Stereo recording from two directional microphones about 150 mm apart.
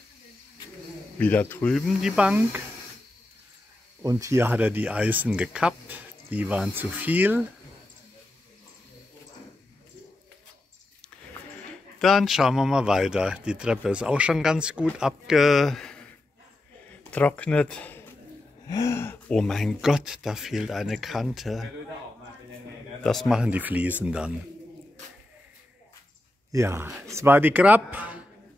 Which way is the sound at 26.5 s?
20° right (ahead or behind).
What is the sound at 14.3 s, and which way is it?
Speech, 5° right (ahead or behind).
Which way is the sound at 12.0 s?
Centre (ahead or behind).